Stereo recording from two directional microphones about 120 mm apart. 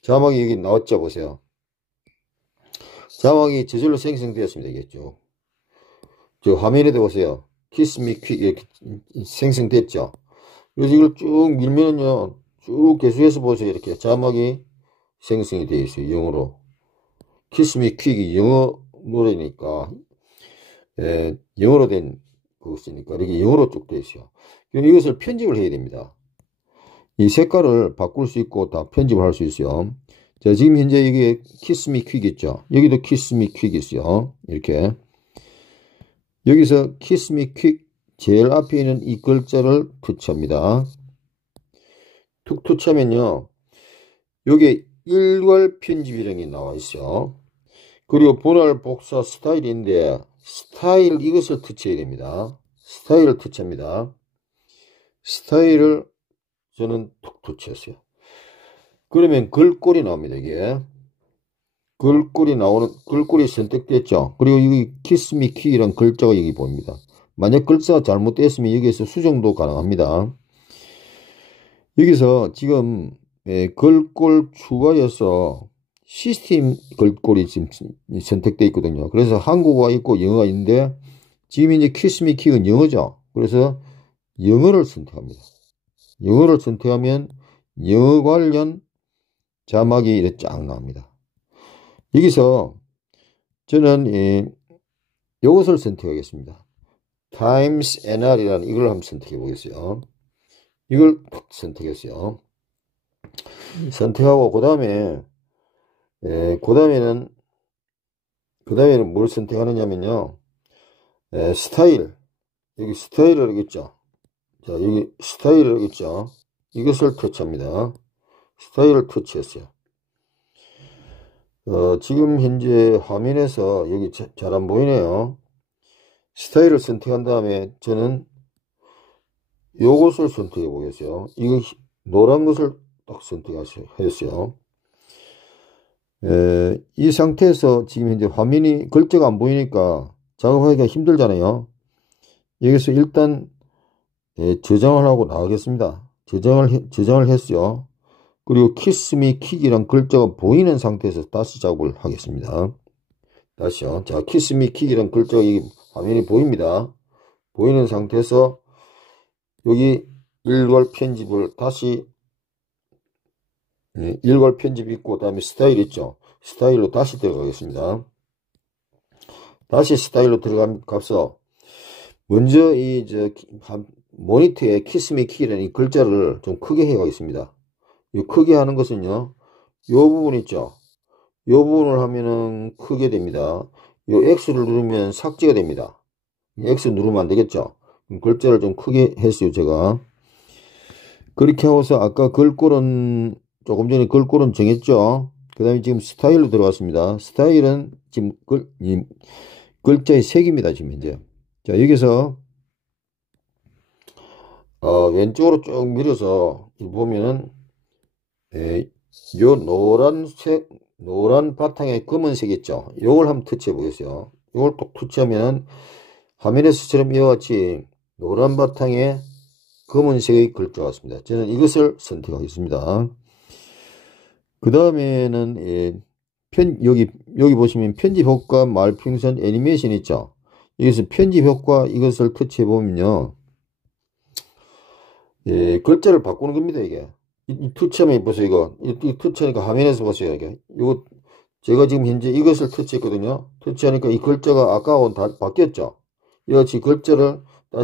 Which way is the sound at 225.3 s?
40° left (ahead or behind).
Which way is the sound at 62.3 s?
45° left (ahead or behind).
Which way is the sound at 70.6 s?
40° left (ahead or behind).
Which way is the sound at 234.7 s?
40° left (ahead or behind).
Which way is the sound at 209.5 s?
40° left (ahead or behind).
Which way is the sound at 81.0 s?
25° left (ahead or behind).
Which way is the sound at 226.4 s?
35° left (ahead or behind).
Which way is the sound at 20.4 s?
45° left (ahead or behind).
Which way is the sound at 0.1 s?
40° left (ahead or behind).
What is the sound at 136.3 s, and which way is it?
Speech, 35° left (ahead or behind).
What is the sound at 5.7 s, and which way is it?
Wheeze, 35° left (ahead or behind).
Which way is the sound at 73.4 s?
45° left (ahead or behind).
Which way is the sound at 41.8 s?
35° left (ahead or behind).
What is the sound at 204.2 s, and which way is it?
Speech, 40° left (ahead or behind).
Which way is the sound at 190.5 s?
45° left (ahead or behind).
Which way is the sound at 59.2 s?
50° left (ahead or behind).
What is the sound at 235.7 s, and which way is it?
Speech, 40° left (ahead or behind).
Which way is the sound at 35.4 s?
35° left (ahead or behind).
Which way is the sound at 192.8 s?
20° left (ahead or behind).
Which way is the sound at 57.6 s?
45° left (ahead or behind).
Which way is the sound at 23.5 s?
35° left (ahead or behind).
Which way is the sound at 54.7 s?
35° left (ahead or behind).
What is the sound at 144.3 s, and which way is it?
Speech, 40° left (ahead or behind).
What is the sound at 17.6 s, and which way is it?
Speech, 30° left (ahead or behind).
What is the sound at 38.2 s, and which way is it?
Speech, 45° left (ahead or behind).